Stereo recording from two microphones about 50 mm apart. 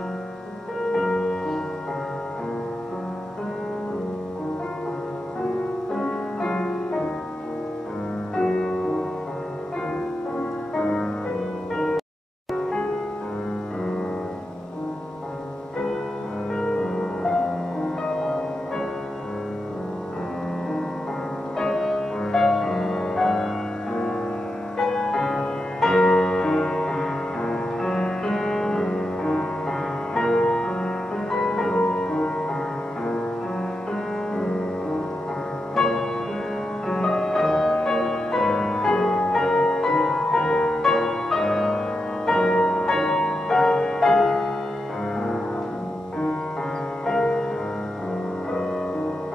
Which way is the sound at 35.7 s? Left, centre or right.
Centre.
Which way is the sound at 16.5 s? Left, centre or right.
Centre.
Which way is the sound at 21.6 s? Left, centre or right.
Centre.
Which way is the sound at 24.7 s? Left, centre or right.
Centre.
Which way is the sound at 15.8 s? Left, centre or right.
Centre.